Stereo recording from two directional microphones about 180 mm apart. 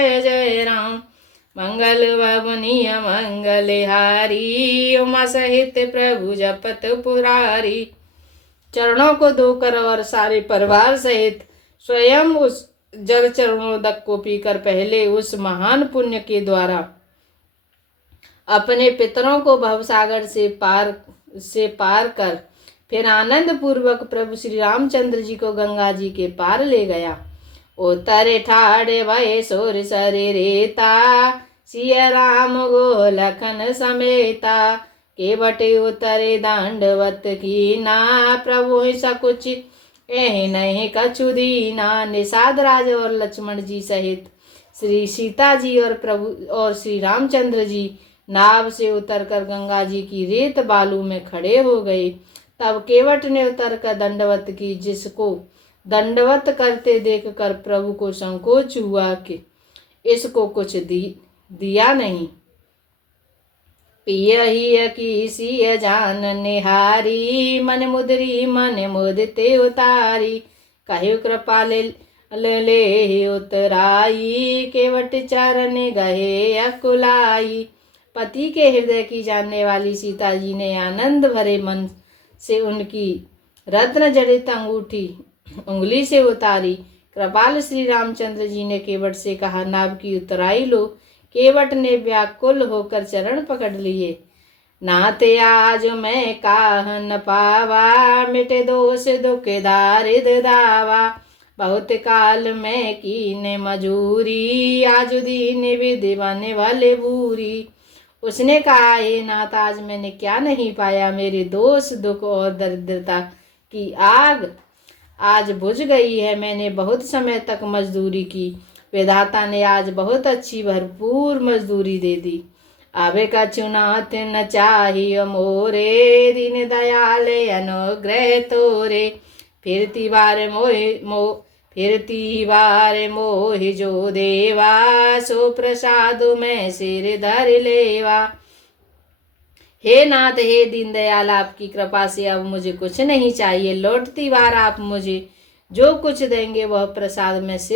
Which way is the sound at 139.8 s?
40° left (ahead or behind).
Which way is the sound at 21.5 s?
30° left (ahead or behind).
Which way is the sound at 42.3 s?
30° left (ahead or behind).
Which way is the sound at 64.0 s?
30° left (ahead or behind).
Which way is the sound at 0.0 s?
40° left (ahead or behind).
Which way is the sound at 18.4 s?
30° left (ahead or behind).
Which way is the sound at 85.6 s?
30° left (ahead or behind).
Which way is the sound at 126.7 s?
35° left (ahead or behind).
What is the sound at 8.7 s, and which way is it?
Speech, 30° left (ahead or behind).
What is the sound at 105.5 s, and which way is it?
A woman's voice, 35° left (ahead or behind).